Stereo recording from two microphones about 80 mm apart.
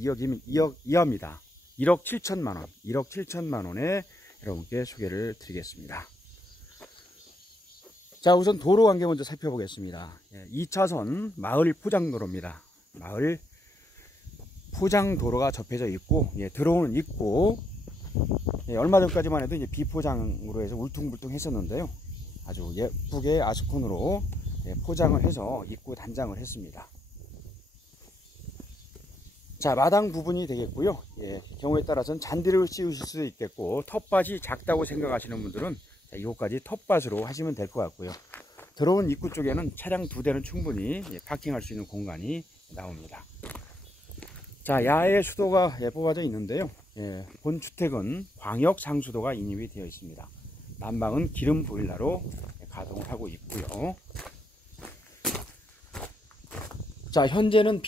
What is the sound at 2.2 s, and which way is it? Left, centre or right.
Speech, left.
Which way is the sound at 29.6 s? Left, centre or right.
Left.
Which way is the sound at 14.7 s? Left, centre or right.
Left.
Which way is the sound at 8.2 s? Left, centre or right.
Left.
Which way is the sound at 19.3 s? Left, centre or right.
Left.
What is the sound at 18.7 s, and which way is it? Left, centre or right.
Speech, left.